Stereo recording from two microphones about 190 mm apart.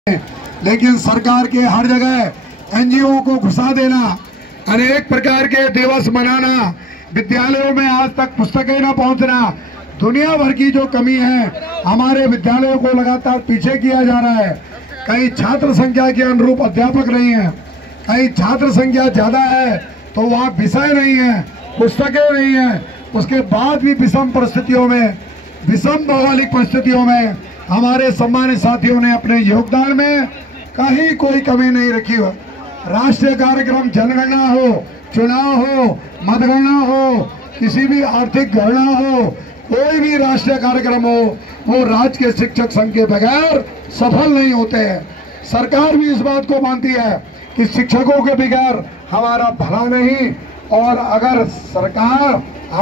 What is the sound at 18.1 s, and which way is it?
A man's voice, 50° left (ahead or behind).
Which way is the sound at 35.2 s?
50° left (ahead or behind).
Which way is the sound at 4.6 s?
65° left (ahead or behind).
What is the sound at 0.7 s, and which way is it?
A man's voice, 45° left (ahead or behind).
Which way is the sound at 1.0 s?
20° left (ahead or behind).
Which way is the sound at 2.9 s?
10° left (ahead or behind).